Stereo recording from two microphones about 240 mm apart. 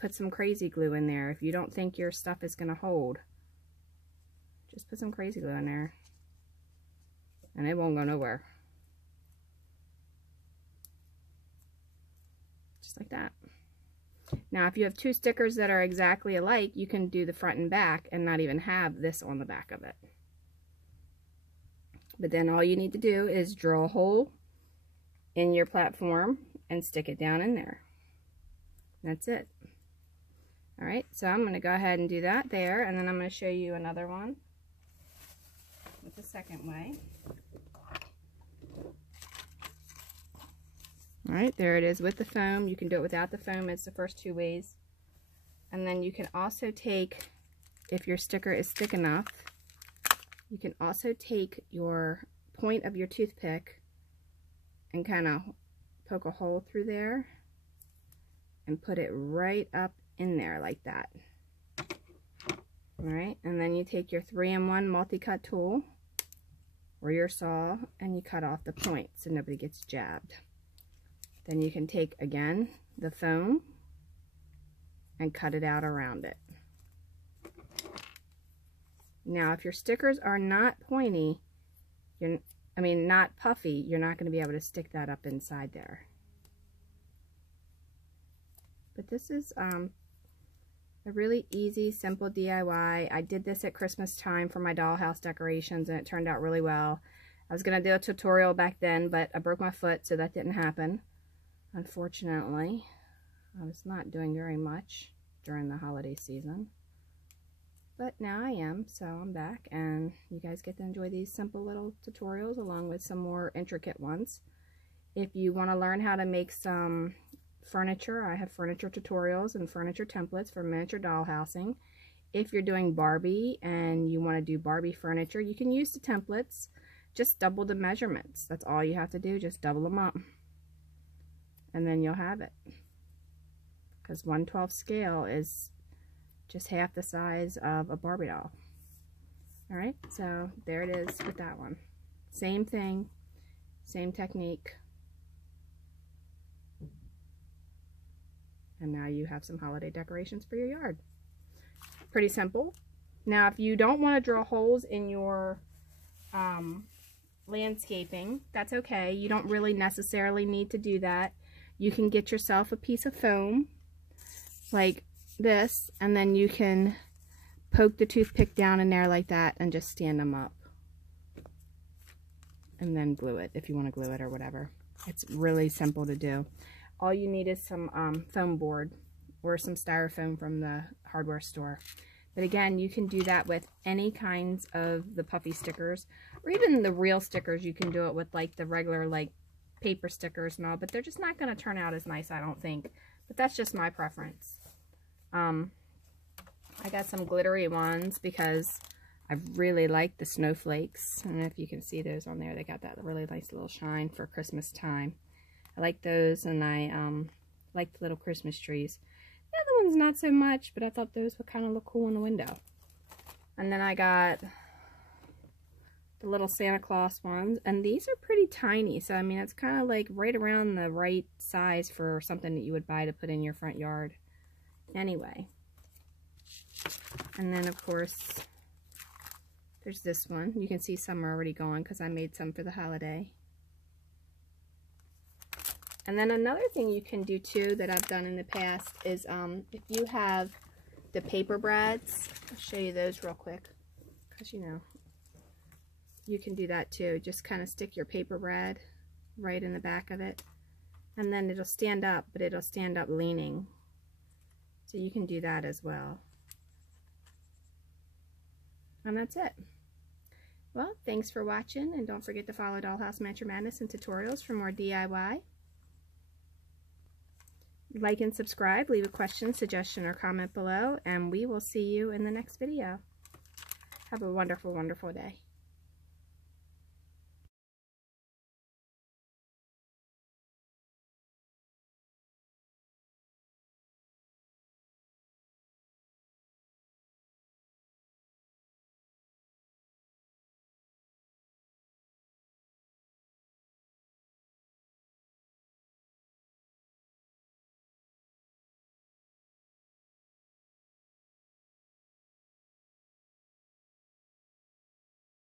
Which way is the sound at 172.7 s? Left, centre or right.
Right.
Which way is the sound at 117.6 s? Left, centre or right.
Right.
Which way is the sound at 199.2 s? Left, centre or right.
Right.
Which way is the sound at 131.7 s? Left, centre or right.
Right.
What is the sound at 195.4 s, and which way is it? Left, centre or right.
Speech, right.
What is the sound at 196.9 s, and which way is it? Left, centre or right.
Speech, right.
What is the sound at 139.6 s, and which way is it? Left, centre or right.
Speech, right.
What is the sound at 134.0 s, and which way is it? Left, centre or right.
Speech, right.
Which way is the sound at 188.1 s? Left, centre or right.
Right.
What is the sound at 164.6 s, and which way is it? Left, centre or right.
A woman's voice, right.